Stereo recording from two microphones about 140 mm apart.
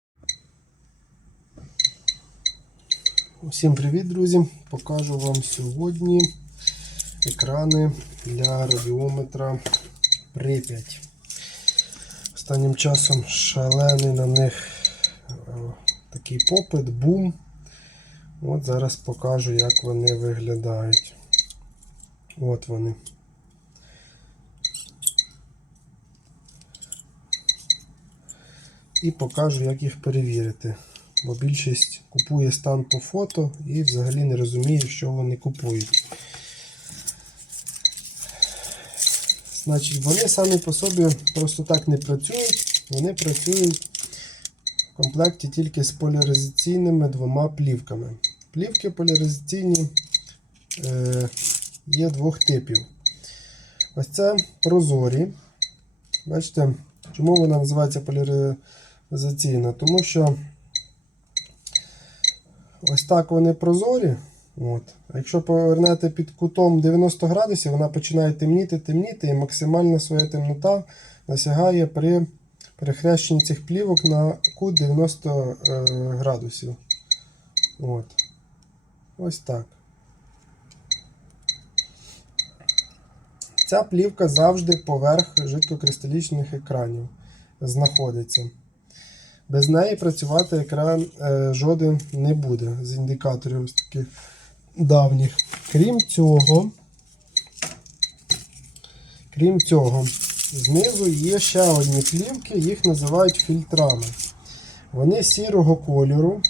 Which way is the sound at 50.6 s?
55° right (ahead or behind).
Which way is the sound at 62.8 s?
20° right (ahead or behind).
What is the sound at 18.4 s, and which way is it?
Speech, 20° right (ahead or behind).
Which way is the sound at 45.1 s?
30° right (ahead or behind).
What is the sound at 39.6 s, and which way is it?
Speech, 35° right (ahead or behind).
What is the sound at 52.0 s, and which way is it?
Speech, 25° right (ahead or behind).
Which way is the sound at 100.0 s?
35° right (ahead or behind).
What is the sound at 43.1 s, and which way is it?
Typing, 50° right (ahead or behind).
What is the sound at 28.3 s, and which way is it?
Speech, 20° right (ahead or behind).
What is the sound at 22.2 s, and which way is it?
Speech, 15° right (ahead or behind).